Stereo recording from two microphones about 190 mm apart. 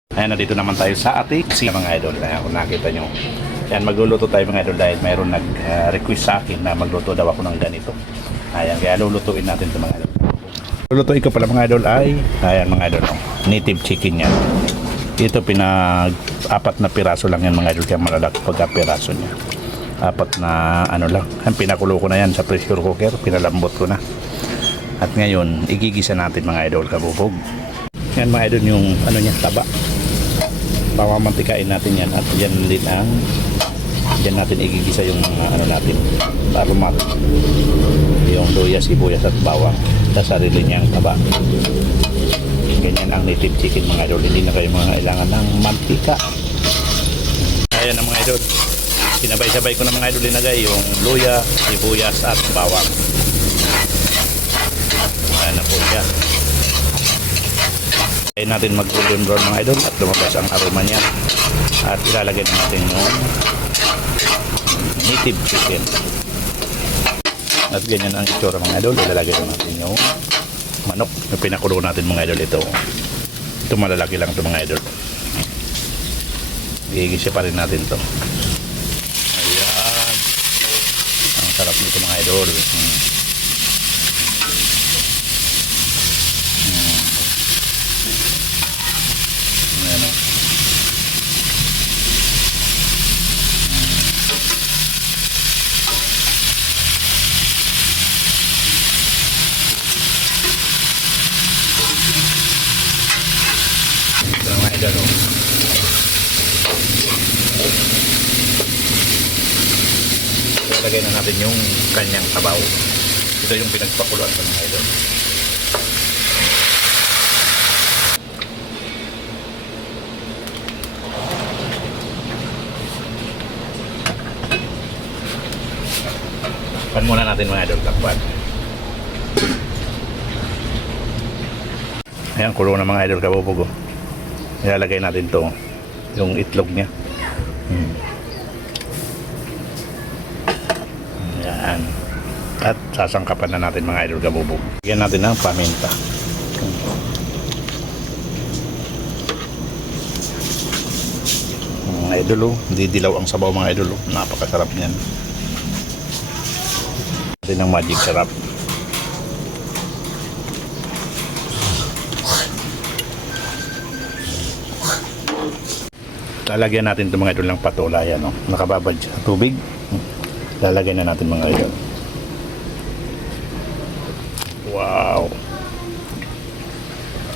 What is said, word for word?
Ayan, nandito naman tayo sa ating si mga idol. Ayan, kung nakita nyo. Ayan, magluluto tayo mga idol dahil mayroon nag-request uh, sa akin na magluto daw ako ng ganito. Ayan, kaya lulutuin natin ito mga idol. Lulutuin ko pala mga idol ay, ayan mga idol, native chicken yan. Ito pinag-apat na piraso lang yan mga idol, kaya malalaki pagka piraso niya. Apat na ano lang. Ang pinakulo ko na yan sa pressure cooker, pinalambot ko na. At ngayon, igigisa natin mga idol, kabubog. Yan mga idol yung ano niya, taba. Pamamantikain natin yan at yan din ang yan natin igigisa yung uh, ano natin aromat yung luya, sibuyas at bawang sa sarili niyang taba. Ganyan ang native chicken mga idol, hindi na kayo mga kailangan ng mantika. Ayan ang mga idol, sinabay-sabay ko na mga idol linagay yung luya, sibuyas at bawang. Ayan na po siya. Kaya natin mag-golden brown mga idol at lumabas ang aroma niya at ilalagay natin yung native chicken at ganyan ang itsura mga idol. Ilalagay natin yung manok na pinakulo natin mga idol. Ito ito malalaki lang ito mga idol, gigisa pa rin natin ito. Ayan, ang sarap nito mga idol. hmm. Gano'n. Ilagay na natin yung kanyang tabaw. Ito yung pinagpakuluan ko ng idol. Pan muna natin mga idol, takpan. Ayan, kulo na mga idol, kabubog. Ilalagay natin to yung itlog niya. hmm. Ayan. At sasangkapan na natin mga idol, kabubog. Lagyan natin ng paminta. Mga idol, hindi dilaw ang sabaw mga idol. Napakasarap niyan. Natin ng magic sarap. Lalagyan natin ito mga idol ng patola. Yan, no? Nakababad siya tubig. Lalagyan na natin mga idol. Wow!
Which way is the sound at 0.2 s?
5° left (ahead or behind).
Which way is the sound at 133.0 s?
10° left (ahead or behind).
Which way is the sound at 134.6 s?
10° left (ahead or behind).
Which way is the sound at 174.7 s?
5° left (ahead or behind).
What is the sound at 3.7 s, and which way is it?
Speech, 10° left (ahead or behind).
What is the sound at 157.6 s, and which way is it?
Speech, 10° left (ahead or behind).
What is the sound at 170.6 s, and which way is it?
Speech, 20° left (ahead or behind).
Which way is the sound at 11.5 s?
Centre (ahead or behind).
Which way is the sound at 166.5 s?
5° left (ahead or behind).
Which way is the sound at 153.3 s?
5° left (ahead or behind).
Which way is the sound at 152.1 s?
20° left (ahead or behind).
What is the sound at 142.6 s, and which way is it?
Speech, centre (ahead or behind).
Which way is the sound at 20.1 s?
Centre (ahead or behind).